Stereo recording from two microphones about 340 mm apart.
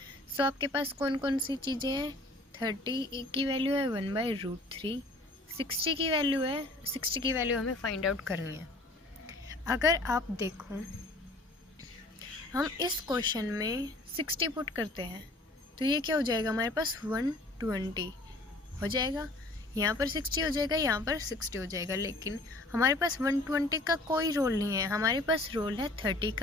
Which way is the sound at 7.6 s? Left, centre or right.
Left.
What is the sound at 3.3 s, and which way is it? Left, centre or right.
Speech, centre.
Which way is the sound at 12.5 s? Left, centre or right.
Centre.